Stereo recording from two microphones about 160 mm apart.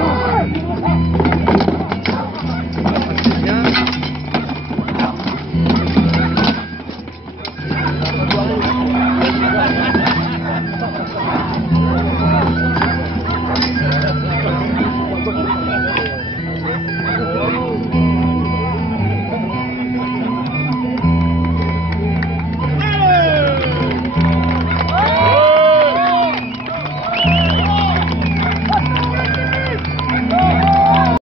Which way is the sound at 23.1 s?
65° right (ahead or behind).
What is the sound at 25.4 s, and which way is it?
Run, 35° right (ahead or behind).